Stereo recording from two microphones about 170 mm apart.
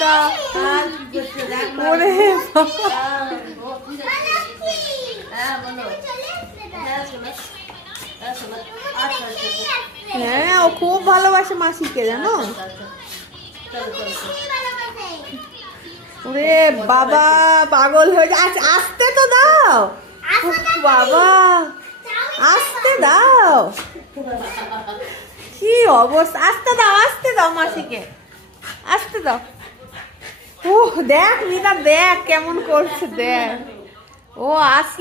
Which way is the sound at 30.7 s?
25° right (ahead or behind).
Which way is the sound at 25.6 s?
15° right (ahead or behind).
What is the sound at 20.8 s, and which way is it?
A woman's voice, 25° right (ahead or behind).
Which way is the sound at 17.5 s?
25° right (ahead or behind).